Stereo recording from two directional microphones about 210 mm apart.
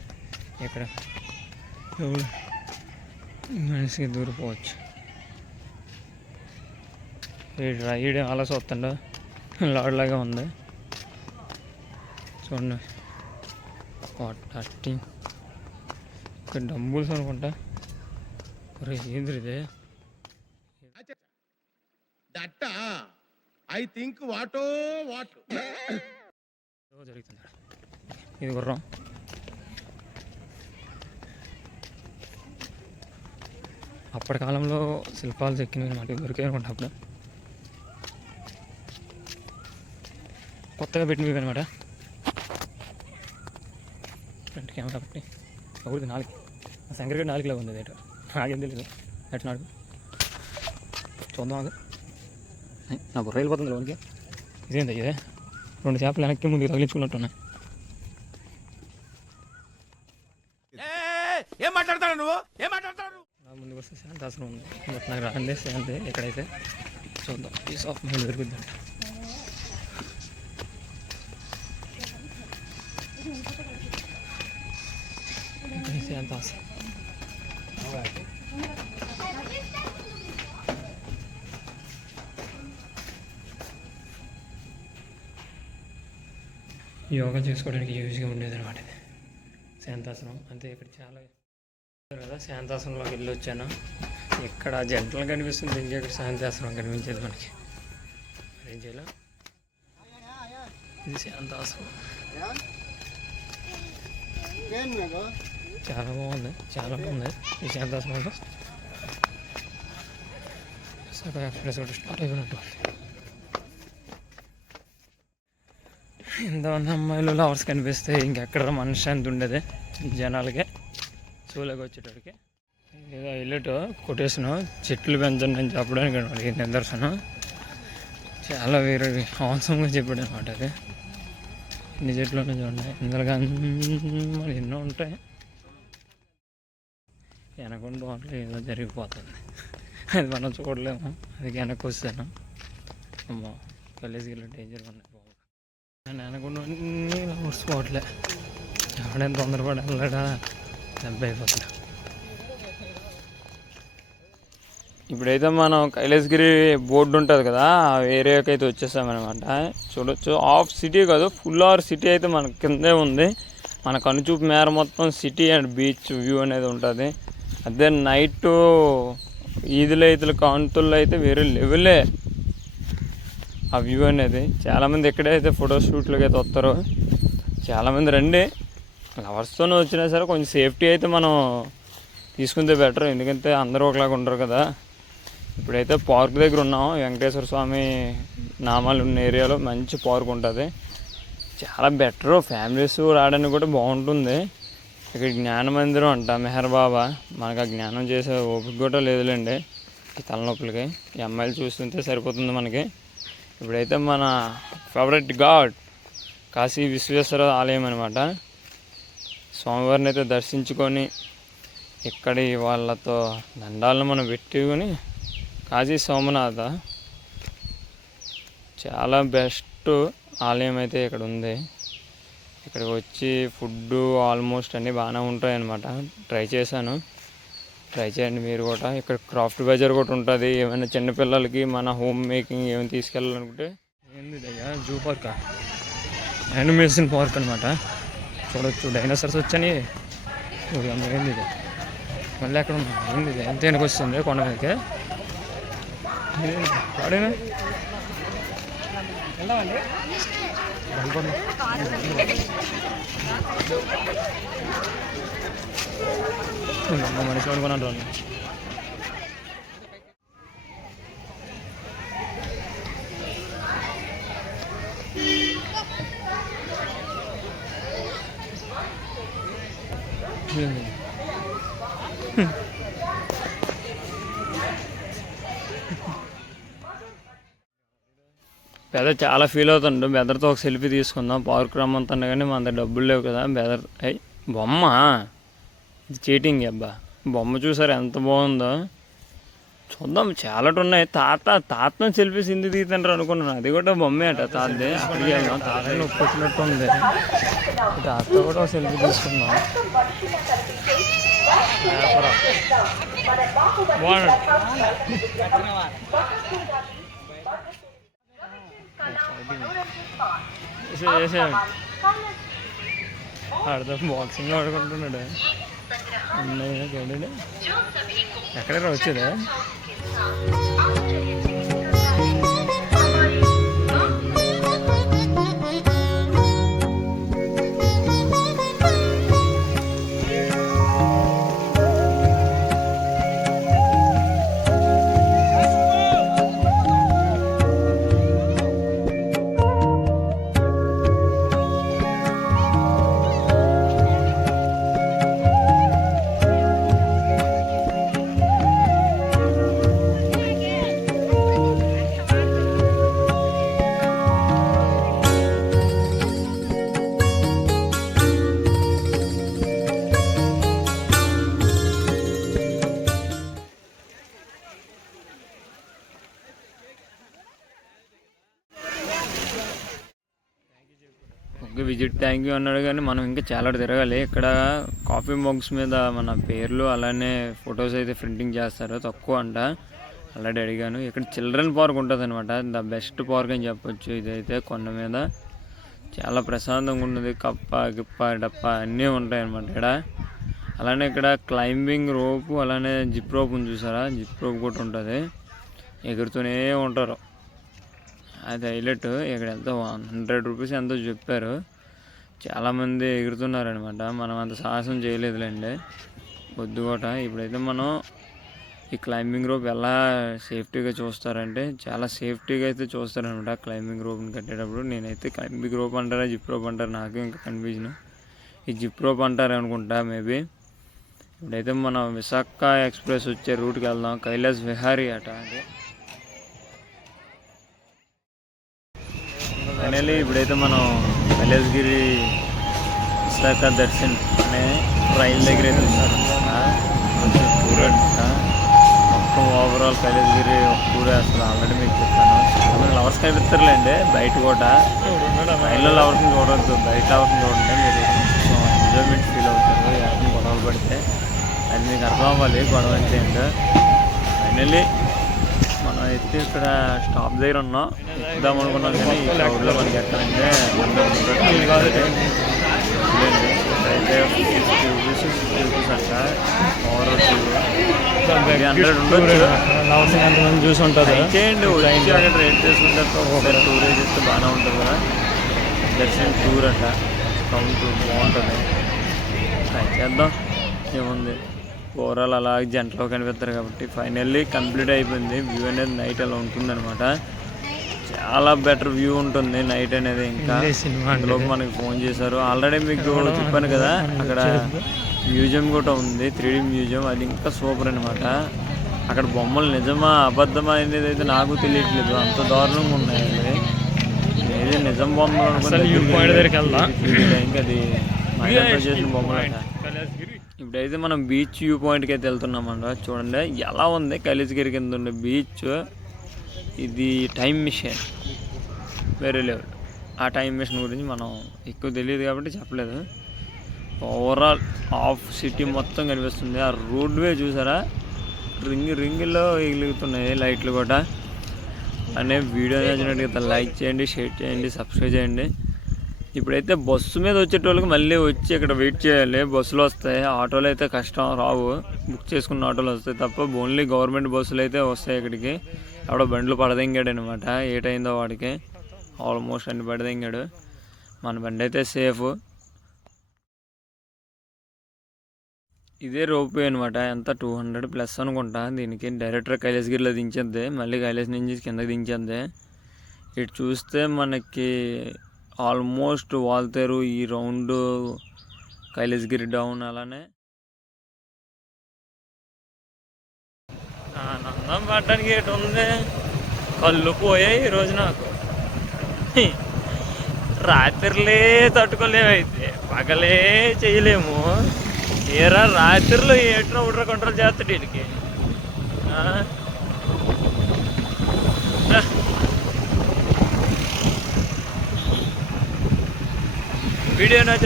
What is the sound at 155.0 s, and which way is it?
Speech, 5° right (ahead or behind).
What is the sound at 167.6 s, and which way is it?
Speech, centre (ahead or behind).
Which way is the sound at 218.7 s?
Centre (ahead or behind).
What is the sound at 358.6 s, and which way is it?
Music, centre (ahead or behind).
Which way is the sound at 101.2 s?
5° right (ahead or behind).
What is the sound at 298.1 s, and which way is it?
Speech, 5° left (ahead or behind).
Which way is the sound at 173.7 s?
Centre (ahead or behind).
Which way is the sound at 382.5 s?
5° left (ahead or behind).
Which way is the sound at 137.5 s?
10° right (ahead or behind).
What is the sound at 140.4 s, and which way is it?
Speech, 15° right (ahead or behind).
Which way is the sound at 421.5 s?
5° left (ahead or behind).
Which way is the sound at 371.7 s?
Centre (ahead or behind).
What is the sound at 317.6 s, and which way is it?
A woman's voice, 40° right (ahead or behind).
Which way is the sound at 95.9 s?
5° right (ahead or behind).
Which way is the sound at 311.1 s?
Centre (ahead or behind).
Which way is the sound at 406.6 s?
5° left (ahead or behind).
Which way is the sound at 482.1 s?
Centre (ahead or behind).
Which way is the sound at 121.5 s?
5° right (ahead or behind).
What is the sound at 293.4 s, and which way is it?
Speech, 15° left (ahead or behind).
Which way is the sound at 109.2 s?
5° left (ahead or behind).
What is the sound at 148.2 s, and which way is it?
Music, 5° left (ahead or behind).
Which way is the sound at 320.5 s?
Centre (ahead or behind).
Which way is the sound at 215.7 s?
Centre (ahead or behind).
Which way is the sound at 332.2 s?
Centre (ahead or behind).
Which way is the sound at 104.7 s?
45° left (ahead or behind).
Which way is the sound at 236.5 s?
5° right (ahead or behind).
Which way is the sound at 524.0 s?
Centre (ahead or behind).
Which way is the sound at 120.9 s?
5° left (ahead or behind).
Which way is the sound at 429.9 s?
5° left (ahead or behind).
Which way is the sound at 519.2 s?
Centre (ahead or behind).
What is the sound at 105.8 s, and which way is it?
Speech, 10° right (ahead or behind).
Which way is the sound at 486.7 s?
Centre (ahead or behind).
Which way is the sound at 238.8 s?
10° right (ahead or behind).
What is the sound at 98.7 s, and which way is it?
Speech, 5° right (ahead or behind).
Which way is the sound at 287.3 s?
5° left (ahead or behind).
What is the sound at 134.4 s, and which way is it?
Speech, 10° right (ahead or behind).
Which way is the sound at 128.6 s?
5° right (ahead or behind).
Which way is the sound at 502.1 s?
Centre (ahead or behind).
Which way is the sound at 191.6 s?
5° right (ahead or behind).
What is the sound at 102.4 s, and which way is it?
Speech, 15° left (ahead or behind).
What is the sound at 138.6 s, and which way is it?
Speech, 10° right (ahead or behind).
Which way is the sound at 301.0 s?
50° left (ahead or behind).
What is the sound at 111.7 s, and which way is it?
Speech, 10° right (ahead or behind).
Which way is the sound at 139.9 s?
15° right (ahead or behind).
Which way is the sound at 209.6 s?
5° right (ahead or behind).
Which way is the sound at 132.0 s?
15° right (ahead or behind).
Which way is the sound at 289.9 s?
5° left (ahead or behind).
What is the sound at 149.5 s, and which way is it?
Speech, 10° right (ahead or behind).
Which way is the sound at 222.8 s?
Centre (ahead or behind).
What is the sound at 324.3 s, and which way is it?
Sitar, centre (ahead or behind).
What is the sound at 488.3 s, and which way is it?
Speech, centre (ahead or behind).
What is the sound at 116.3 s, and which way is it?
Speech, 10° right (ahead or behind).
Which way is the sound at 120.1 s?
5° right (ahead or behind).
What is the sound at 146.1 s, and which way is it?
Speech, 5° right (ahead or behind).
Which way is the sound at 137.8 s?
5° left (ahead or behind).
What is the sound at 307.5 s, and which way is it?
Music, 40° right (ahead or behind).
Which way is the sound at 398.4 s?
5° left (ahead or behind).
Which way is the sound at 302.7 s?
35° right (ahead or behind).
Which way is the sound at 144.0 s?
10° right (ahead or behind).